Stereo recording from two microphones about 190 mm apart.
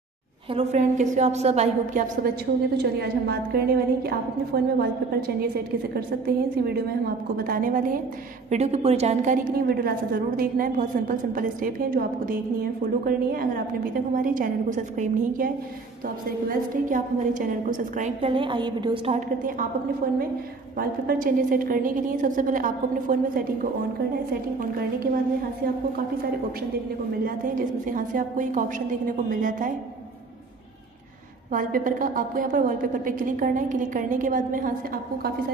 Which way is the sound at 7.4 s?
45° right (ahead or behind).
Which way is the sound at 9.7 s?
50° right (ahead or behind).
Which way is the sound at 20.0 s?
50° right (ahead or behind).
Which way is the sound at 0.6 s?
40° right (ahead or behind).